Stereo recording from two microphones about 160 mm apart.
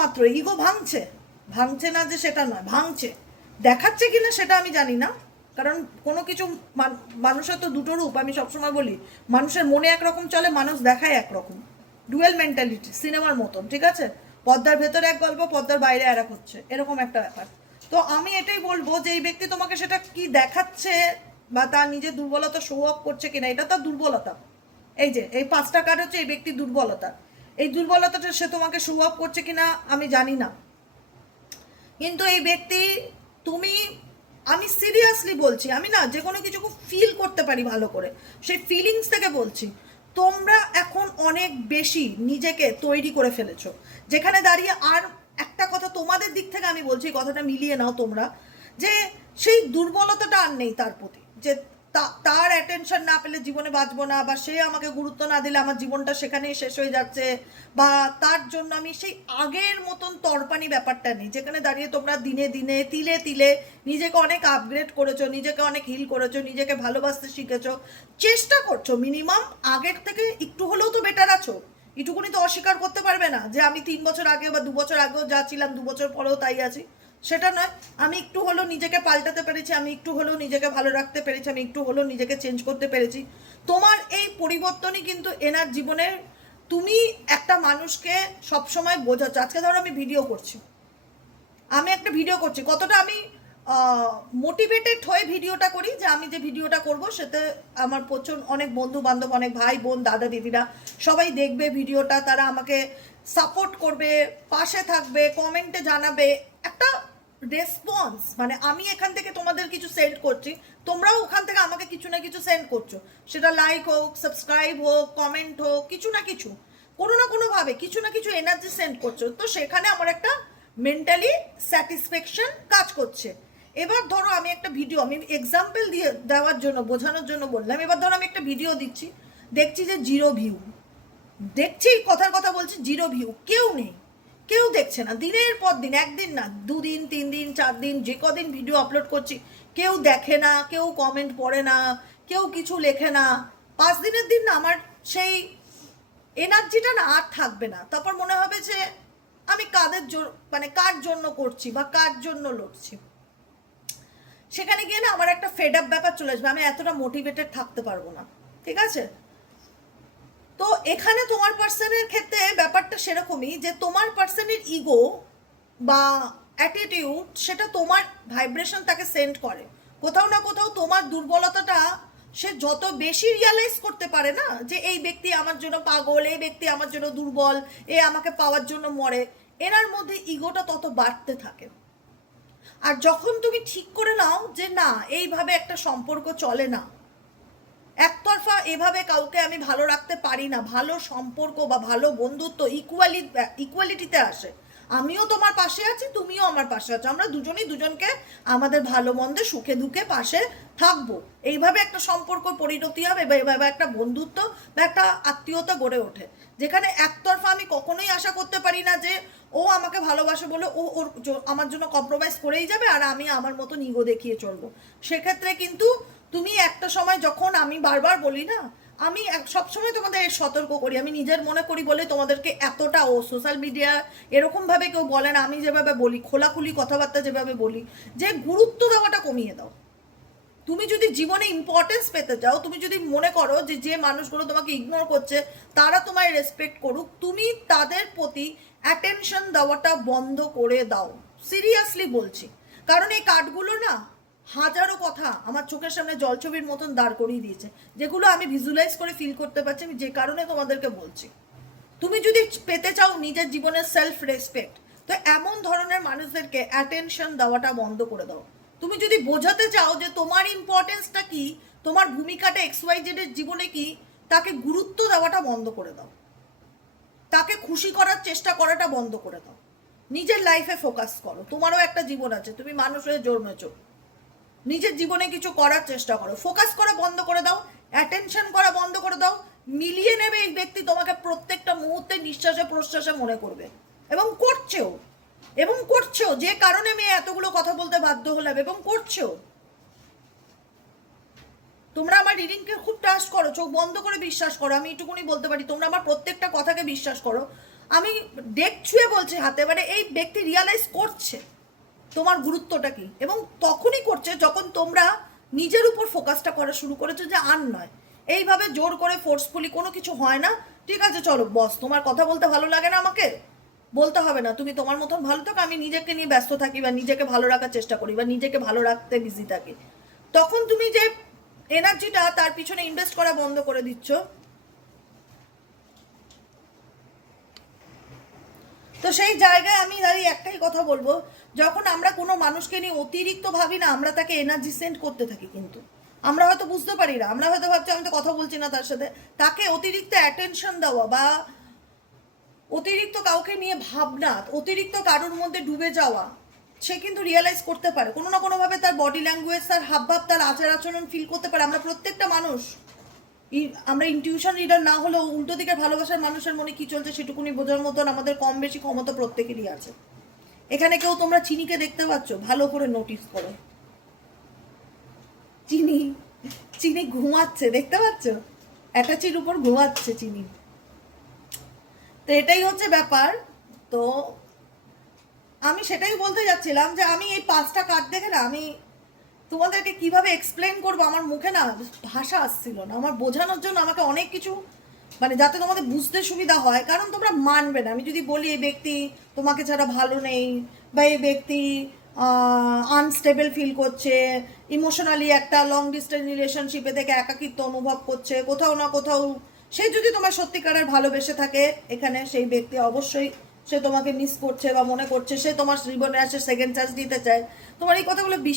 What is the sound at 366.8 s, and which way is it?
A woman's voice, 55° left (ahead or behind).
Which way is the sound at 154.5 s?
60° left (ahead or behind).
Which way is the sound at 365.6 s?
55° left (ahead or behind).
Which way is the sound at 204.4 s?
60° left (ahead or behind).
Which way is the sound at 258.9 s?
60° left (ahead or behind).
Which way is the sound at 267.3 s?
60° left (ahead or behind).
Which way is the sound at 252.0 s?
60° left (ahead or behind).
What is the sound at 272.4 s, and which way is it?
A woman's voice, 60° left (ahead or behind).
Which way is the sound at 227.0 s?
55° left (ahead or behind).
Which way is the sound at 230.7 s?
60° left (ahead or behind).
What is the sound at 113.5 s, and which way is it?
A woman's voice, 60° left (ahead or behind).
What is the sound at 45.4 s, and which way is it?
A woman's voice, 60° left (ahead or behind).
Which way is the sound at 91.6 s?
60° left (ahead or behind).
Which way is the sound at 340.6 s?
55° left (ahead or behind).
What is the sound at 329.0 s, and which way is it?
A woman's voice, 55° left (ahead or behind).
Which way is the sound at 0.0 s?
55° left (ahead or behind).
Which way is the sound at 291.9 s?
65° left (ahead or behind).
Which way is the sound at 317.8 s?
55° left (ahead or behind).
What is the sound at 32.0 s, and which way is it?
Speech, 60° left (ahead or behind).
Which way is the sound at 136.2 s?
60° left (ahead or behind).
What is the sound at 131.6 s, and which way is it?
A woman's voice, 60° left (ahead or behind).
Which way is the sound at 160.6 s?
55° left (ahead or behind).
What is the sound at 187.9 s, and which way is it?
A woman's voice, 60° left (ahead or behind).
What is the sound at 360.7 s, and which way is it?
A woman's voice, 60° left (ahead or behind).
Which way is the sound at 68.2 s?
60° left (ahead or behind).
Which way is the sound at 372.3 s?
55° left (ahead or behind).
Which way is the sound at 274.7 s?
60° left (ahead or behind).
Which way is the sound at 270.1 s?
60° left (ahead or behind).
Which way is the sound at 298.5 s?
60° left (ahead or behind).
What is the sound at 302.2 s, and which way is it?
Speech, 60° left (ahead or behind).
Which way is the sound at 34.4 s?
60° left (ahead or behind).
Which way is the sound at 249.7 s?
55° left (ahead or behind).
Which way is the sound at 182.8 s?
55° left (ahead or behind).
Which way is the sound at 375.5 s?
55° left (ahead or behind).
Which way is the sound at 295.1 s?
60° left (ahead or behind).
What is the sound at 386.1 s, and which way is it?
A woman's voice, 55° left (ahead or behind).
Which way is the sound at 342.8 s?
60° left (ahead or behind).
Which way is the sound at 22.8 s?
60° left (ahead or behind).